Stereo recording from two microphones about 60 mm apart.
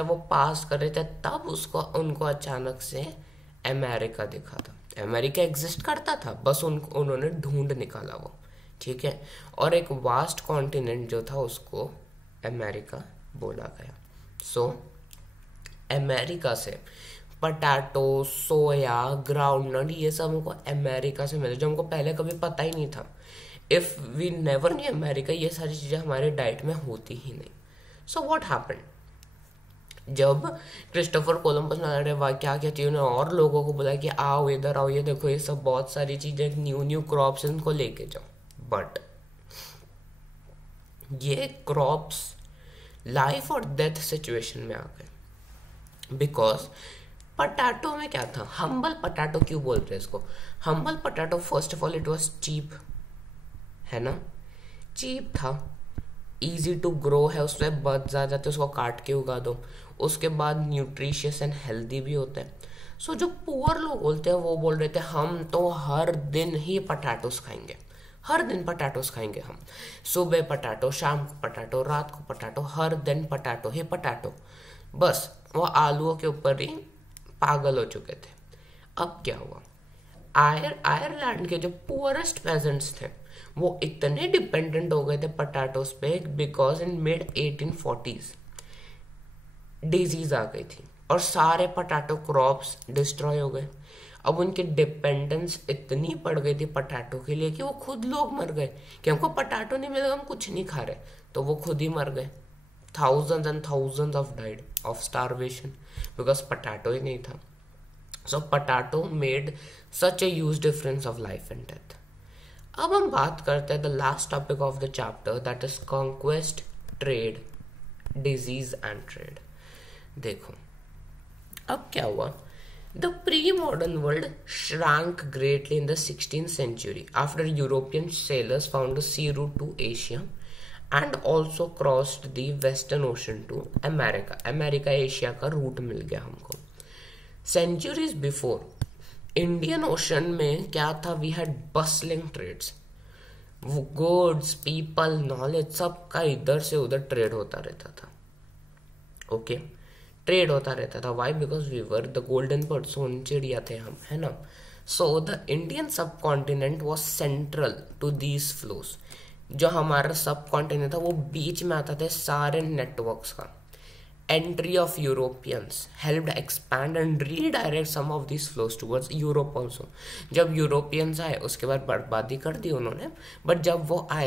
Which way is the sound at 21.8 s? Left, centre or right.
Centre.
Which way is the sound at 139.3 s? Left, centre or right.
Centre.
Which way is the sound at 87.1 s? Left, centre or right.
Centre.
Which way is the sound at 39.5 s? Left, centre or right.
Centre.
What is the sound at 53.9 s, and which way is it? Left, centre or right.
Speech, centre.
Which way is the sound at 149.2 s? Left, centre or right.
Centre.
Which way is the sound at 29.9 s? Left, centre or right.
Centre.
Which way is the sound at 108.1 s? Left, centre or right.
Centre.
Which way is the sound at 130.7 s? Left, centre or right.
Centre.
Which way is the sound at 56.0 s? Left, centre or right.
Centre.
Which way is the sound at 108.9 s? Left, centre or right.
Centre.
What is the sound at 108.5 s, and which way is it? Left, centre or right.
Speech, centre.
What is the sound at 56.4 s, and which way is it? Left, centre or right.
Speech, centre.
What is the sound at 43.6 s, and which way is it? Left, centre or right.
Speech, centre.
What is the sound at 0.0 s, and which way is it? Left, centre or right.
Speech, centre.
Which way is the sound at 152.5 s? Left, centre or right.
Centre.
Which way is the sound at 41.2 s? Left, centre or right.
Centre.